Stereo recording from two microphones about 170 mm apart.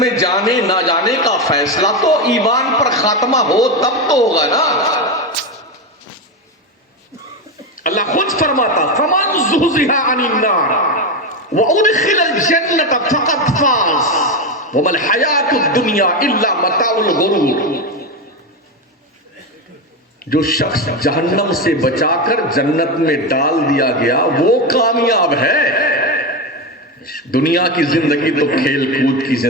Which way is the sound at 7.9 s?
55° left (ahead or behind).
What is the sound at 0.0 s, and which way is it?
A man's voice, 20° left (ahead or behind).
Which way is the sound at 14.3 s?
45° left (ahead or behind).